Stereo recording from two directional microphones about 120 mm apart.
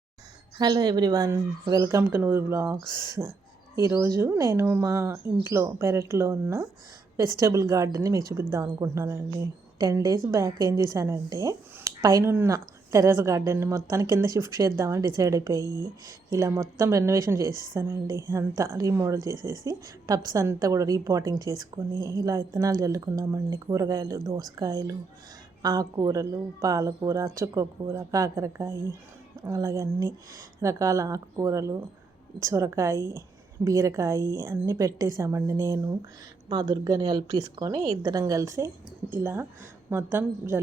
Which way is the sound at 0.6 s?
35° right (ahead or behind).